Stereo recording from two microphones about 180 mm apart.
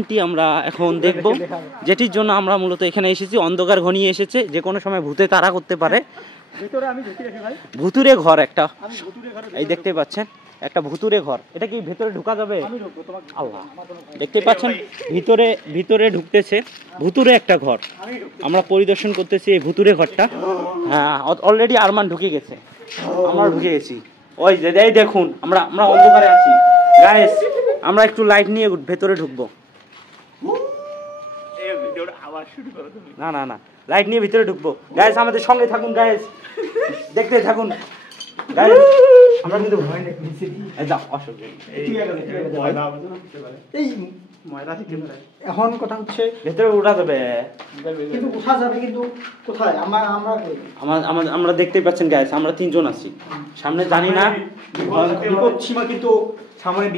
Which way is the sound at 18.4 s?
40° right (ahead or behind).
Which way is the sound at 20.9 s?
20° right (ahead or behind).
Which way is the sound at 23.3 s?
20° right (ahead or behind).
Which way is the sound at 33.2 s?
15° right (ahead or behind).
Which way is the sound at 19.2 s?
50° right (ahead or behind).